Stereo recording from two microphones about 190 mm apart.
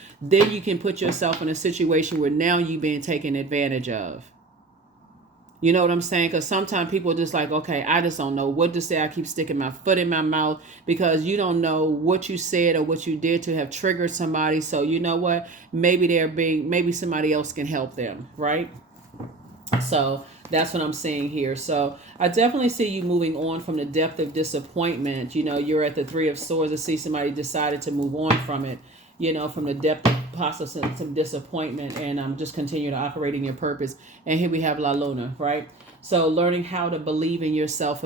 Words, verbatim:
then you can put yourself in a situation where now you're being taken advantage of. You know what I'm saying? Because sometimes people are just like, okay, I just don't know what to say. I keep sticking my foot in my mouth because you don't know what you said or what you did to have triggered somebody. So you know what? Maybe they're being, maybe somebody else can help them, right? So that's what I'm seeing here. So I definitely see you moving on from the depth of disappointment. You know, you're at the Three of Swords. I see somebody decided to move on from it, you know, from the depth of possible some disappointment, and um, just continue to operate in your purpose. And here we have La Luna, right? So learning how to believe in yourself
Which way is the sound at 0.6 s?
35° right (ahead or behind).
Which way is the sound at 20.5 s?
35° right (ahead or behind).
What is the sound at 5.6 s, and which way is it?
Speech, 40° right (ahead or behind).